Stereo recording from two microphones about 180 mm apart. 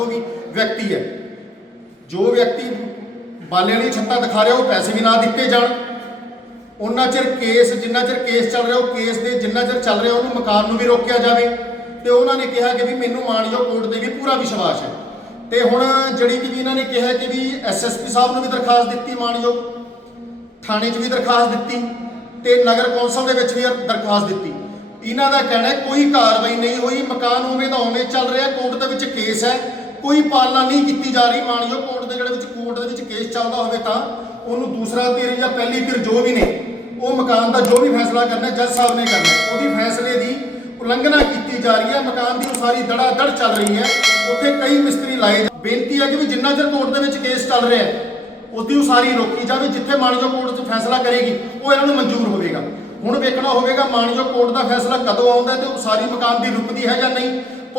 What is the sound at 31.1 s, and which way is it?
Speech, 10° left (ahead or behind).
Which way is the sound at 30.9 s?
35° left (ahead or behind).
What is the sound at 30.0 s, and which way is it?
Speech, 10° left (ahead or behind).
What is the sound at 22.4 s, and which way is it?
Speech, 10° left (ahead or behind).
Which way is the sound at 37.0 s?
10° left (ahead or behind).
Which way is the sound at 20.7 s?
10° left (ahead or behind).